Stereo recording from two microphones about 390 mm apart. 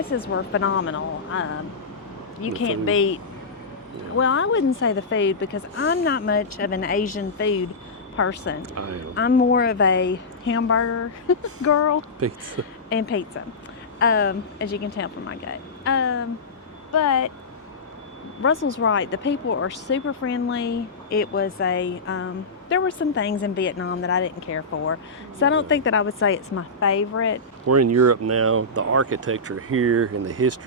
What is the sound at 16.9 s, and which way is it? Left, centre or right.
A woman's voice, left.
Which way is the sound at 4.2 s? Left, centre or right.
Left.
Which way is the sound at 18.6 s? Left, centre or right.
Left.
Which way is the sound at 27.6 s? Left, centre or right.
Right.